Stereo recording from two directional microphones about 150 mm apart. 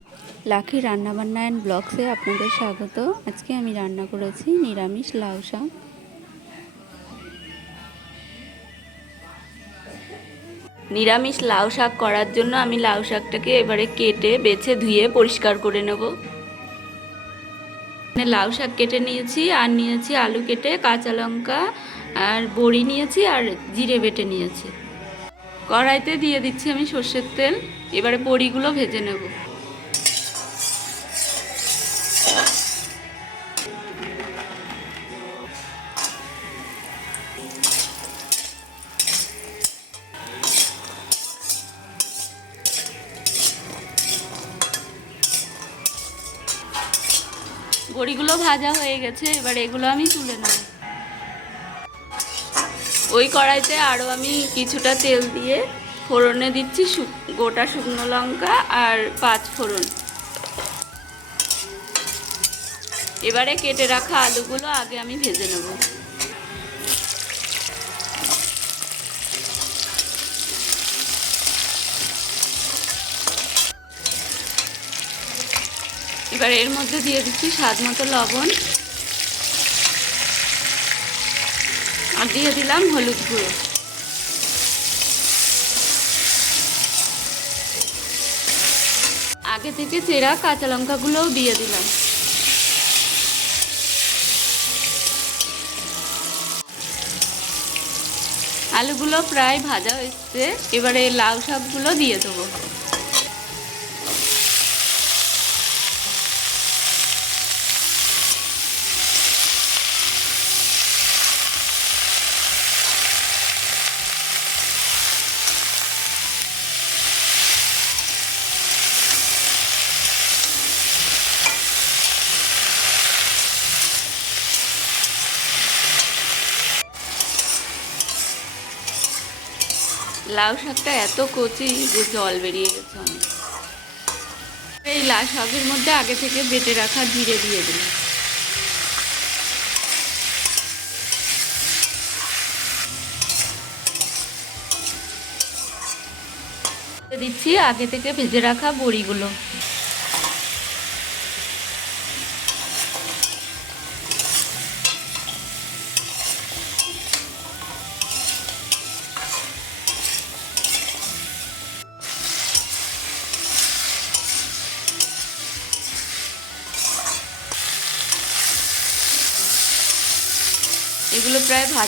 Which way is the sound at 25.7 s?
5° right (ahead or behind).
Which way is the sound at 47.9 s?
Centre (ahead or behind).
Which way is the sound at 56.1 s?
Centre (ahead or behind).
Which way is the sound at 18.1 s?
Centre (ahead or behind).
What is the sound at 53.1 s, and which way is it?
A woman's voice, 5° left (ahead or behind).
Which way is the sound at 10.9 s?
5° left (ahead or behind).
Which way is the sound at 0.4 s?
50° right (ahead or behind).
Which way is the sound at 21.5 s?
5° left (ahead or behind).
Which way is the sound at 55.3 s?
10° right (ahead or behind).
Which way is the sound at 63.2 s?
5° left (ahead or behind).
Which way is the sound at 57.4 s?
15° right (ahead or behind).